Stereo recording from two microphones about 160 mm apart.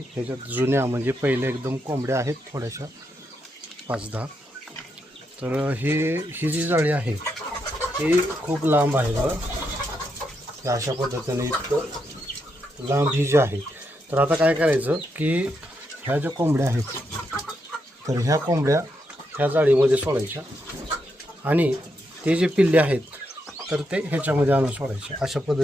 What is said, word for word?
ह्याच्यात जुन्या म्हणजे पहिले एकदम कोंबड्या आहेत थोड्याशा पाच दहा. तर हे ही जी जाळी आहे ही खूप लांब आहे बघा, अशा पद्धतीने इतकं लांब ही जी आहे. तर आता काय करायचं की ह्या ज्या कोंबड्या आहेत तर ह्या कोंबड्या ह्या जाळीमध्ये सोडायच्या आणि ते जे पिल्ले आहेत तर ते ह्याच्यामध्ये आणून सोडायचे. अशा पद्धतीने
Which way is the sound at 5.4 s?
10° right (ahead or behind).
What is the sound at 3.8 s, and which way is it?
Speech, 10° right (ahead or behind).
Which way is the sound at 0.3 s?
10° right (ahead or behind).